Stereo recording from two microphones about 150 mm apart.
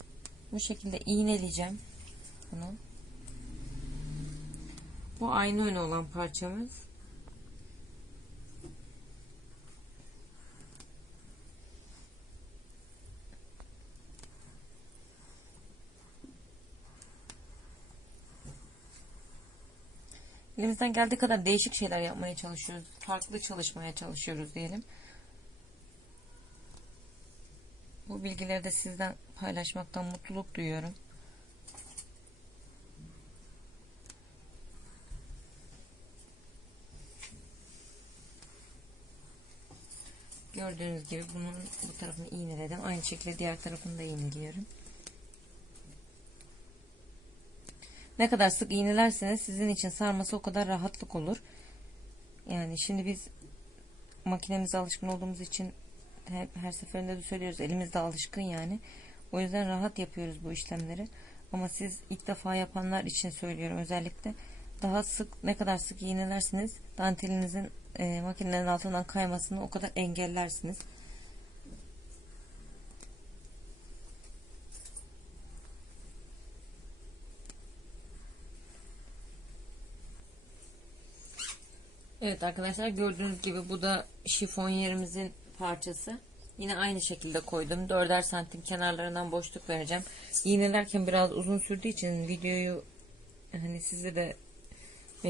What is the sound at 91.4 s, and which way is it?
A woman's voice, 25° right (ahead or behind).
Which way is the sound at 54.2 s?
10° right (ahead or behind).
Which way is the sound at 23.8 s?
15° right (ahead or behind).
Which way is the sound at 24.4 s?
5° right (ahead or behind).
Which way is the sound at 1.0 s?
35° right (ahead or behind).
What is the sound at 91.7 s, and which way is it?
Speech, 45° right (ahead or behind).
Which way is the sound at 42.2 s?
25° right (ahead or behind).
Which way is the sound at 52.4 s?
10° right (ahead or behind).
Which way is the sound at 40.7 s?
Centre (ahead or behind).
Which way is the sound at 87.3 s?
20° right (ahead or behind).